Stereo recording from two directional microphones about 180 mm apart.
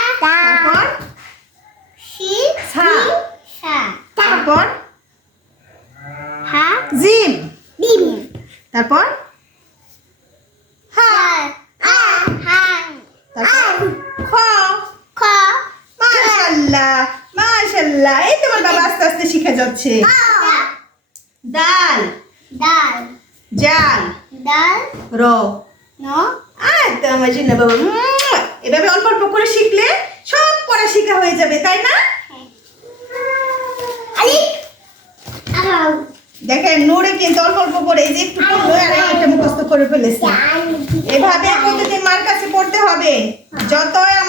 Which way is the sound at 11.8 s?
25° right (ahead or behind).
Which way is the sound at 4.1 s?
30° right (ahead or behind).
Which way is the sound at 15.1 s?
Centre (ahead or behind).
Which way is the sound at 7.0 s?
10° right (ahead or behind).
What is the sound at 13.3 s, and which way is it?
Babbling, 20° right (ahead or behind).